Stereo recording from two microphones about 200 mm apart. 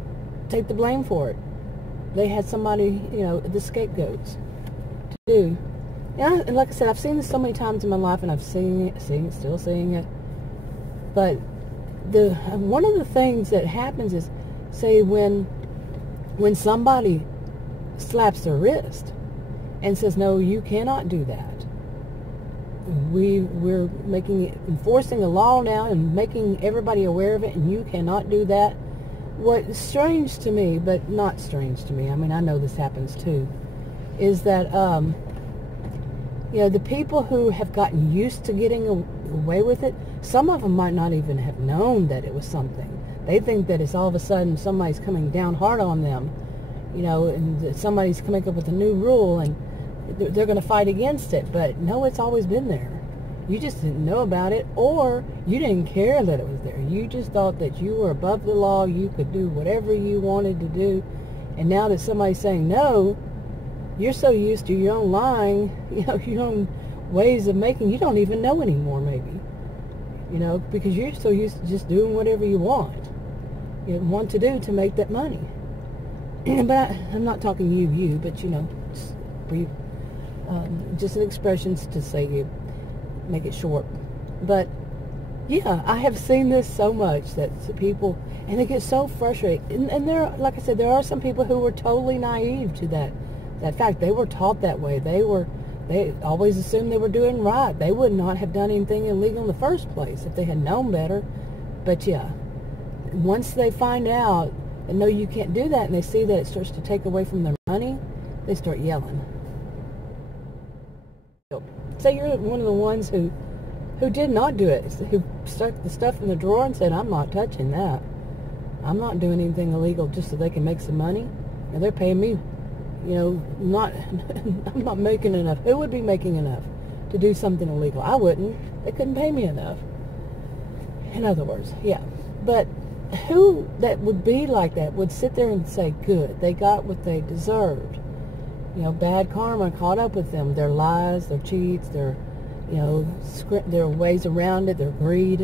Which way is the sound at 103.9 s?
20° right (ahead or behind).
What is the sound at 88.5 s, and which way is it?
Speech, 20° right (ahead or behind).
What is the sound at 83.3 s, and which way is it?
Speech, 20° right (ahead or behind).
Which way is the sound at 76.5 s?
20° right (ahead or behind).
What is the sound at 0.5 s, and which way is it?
Speech, 25° right (ahead or behind).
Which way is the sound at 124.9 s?
15° right (ahead or behind).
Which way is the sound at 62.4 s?
20° right (ahead or behind).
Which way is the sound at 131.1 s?
15° right (ahead or behind).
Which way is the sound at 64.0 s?
20° right (ahead or behind).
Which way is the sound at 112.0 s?
15° right (ahead or behind).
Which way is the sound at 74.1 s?
20° right (ahead or behind).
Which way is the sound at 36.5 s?
20° right (ahead or behind).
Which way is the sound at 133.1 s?
20° right (ahead or behind).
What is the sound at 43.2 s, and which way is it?
Speech, 20° right (ahead or behind).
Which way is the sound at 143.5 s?
20° right (ahead or behind).